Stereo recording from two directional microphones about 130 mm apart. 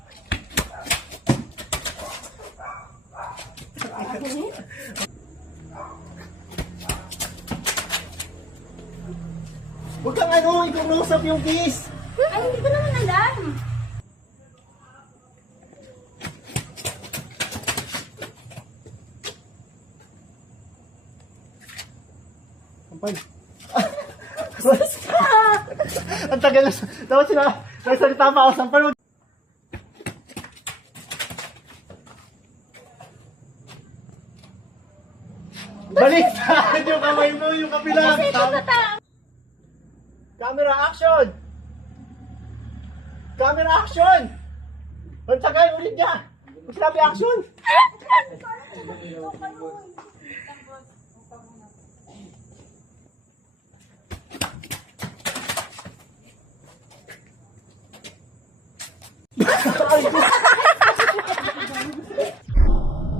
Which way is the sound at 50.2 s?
75° right (ahead or behind).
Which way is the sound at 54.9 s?
35° left (ahead or behind).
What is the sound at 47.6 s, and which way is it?
Speech, 5° left (ahead or behind).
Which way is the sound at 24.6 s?
15° left (ahead or behind).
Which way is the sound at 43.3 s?
40° right (ahead or behind).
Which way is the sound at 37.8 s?
Centre (ahead or behind).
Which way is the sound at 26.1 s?
Centre (ahead or behind).